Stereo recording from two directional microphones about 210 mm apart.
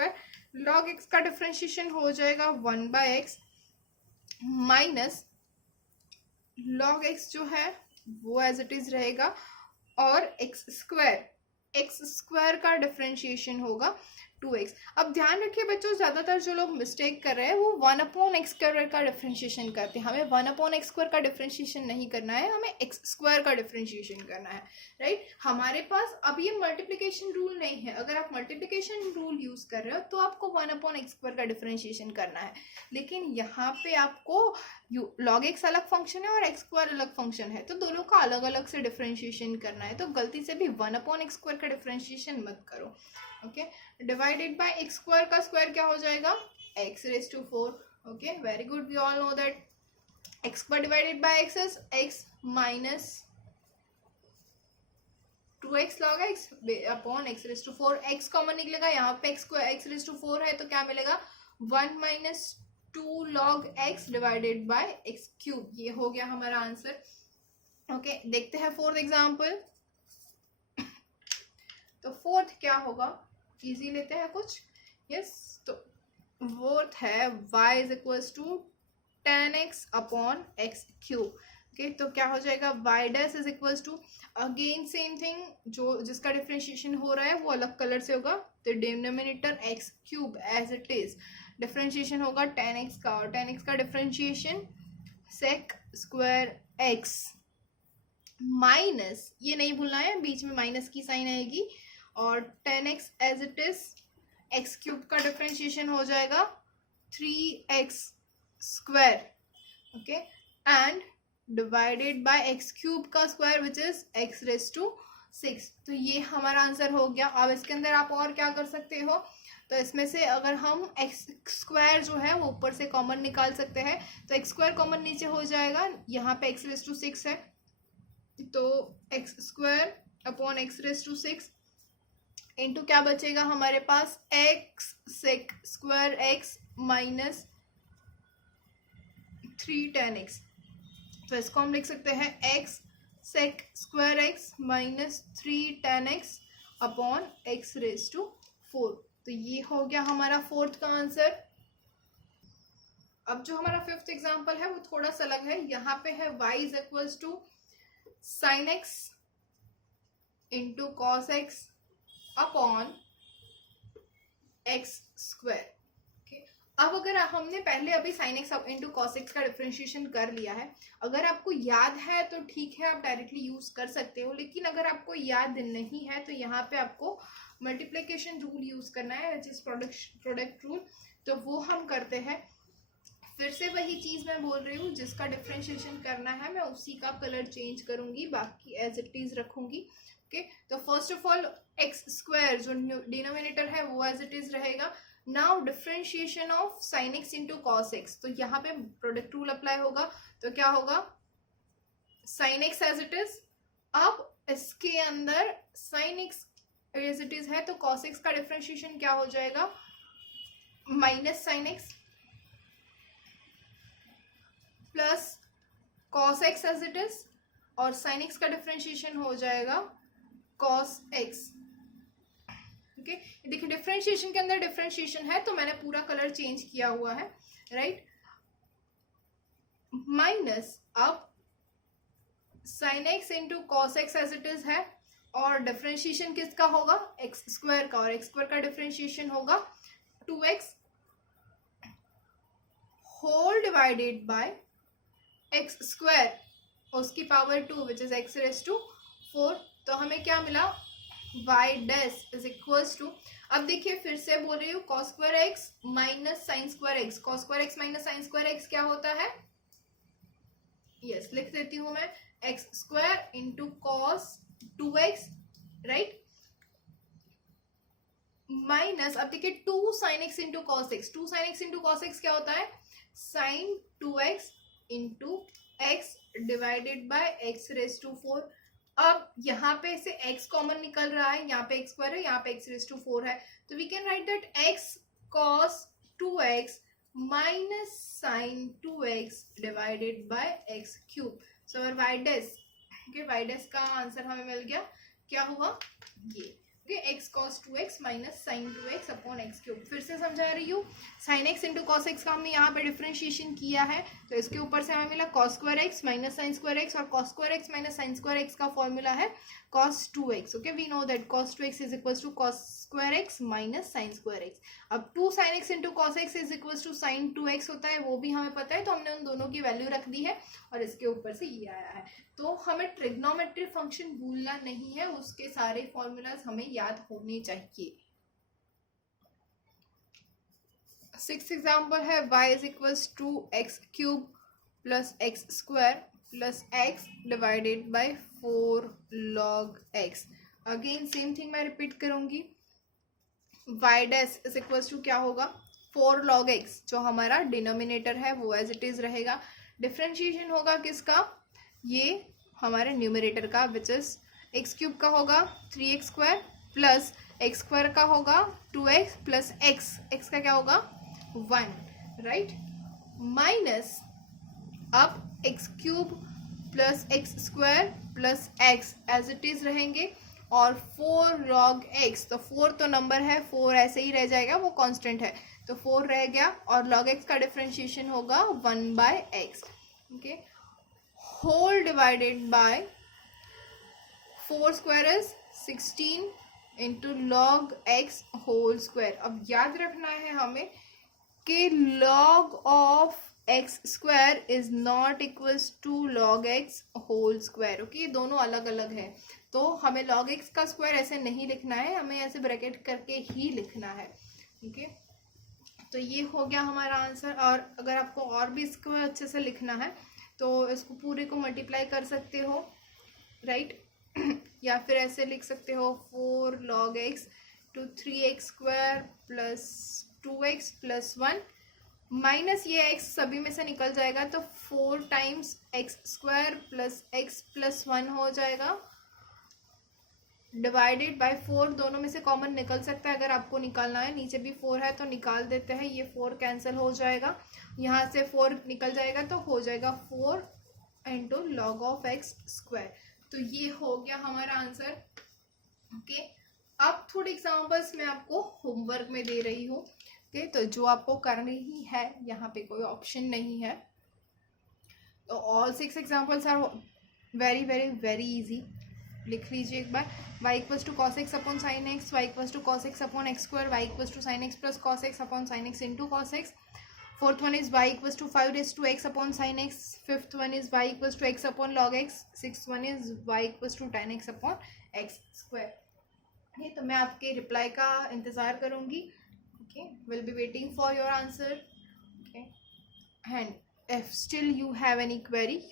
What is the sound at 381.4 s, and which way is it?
A woman's voice, 50° left (ahead or behind).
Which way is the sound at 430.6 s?
50° left (ahead or behind).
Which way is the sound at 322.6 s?
50° left (ahead or behind).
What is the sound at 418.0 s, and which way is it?
A woman's voice, 50° left (ahead or behind).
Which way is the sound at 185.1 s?
55° left (ahead or behind).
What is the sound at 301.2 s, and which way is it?
A woman's voice, 50° left (ahead or behind).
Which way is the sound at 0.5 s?
50° left (ahead or behind).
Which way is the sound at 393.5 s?
50° left (ahead or behind).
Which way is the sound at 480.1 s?
50° left (ahead or behind).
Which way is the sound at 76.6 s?
50° left (ahead or behind).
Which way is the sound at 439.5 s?
50° left (ahead or behind).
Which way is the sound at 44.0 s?
55° left (ahead or behind).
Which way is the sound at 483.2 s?
50° left (ahead or behind).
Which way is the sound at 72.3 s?
45° left (ahead or behind).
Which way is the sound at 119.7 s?
55° left (ahead or behind).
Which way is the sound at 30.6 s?
50° left (ahead or behind).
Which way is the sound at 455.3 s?
50° left (ahead or behind).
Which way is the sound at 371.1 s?
55° left (ahead or behind).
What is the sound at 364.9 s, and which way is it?
A woman's voice, 50° left (ahead or behind).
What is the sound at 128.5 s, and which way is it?
A woman's voice, 50° left (ahead or behind).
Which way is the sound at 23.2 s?
50° left (ahead or behind).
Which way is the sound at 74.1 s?
45° left (ahead or behind).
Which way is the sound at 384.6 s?
50° left (ahead or behind).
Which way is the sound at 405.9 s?
50° left (ahead or behind).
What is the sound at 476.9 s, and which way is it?
A woman's voice, 40° left (ahead or behind).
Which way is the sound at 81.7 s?
50° left (ahead or behind).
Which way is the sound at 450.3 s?
50° left (ahead or behind).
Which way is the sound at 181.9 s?
50° left (ahead or behind).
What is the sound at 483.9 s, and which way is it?
A woman's voice, 50° left (ahead or behind).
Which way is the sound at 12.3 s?
55° left (ahead or behind).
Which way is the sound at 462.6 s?
50° left (ahead or behind).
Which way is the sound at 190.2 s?
55° left (ahead or behind).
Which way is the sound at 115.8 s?
50° left (ahead or behind).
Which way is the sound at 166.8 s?
50° left (ahead or behind).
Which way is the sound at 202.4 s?
50° left (ahead or behind).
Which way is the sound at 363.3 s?
50° left (ahead or behind).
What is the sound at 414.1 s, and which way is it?
A woman's voice, 50° left (ahead or behind).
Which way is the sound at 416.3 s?
50° left (ahead or behind).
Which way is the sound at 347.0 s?
50° left (ahead or behind).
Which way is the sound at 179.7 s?
50° left (ahead or behind).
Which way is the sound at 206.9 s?
50° left (ahead or behind).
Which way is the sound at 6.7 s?
50° left (ahead or behind).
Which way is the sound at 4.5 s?
50° left (ahead or behind).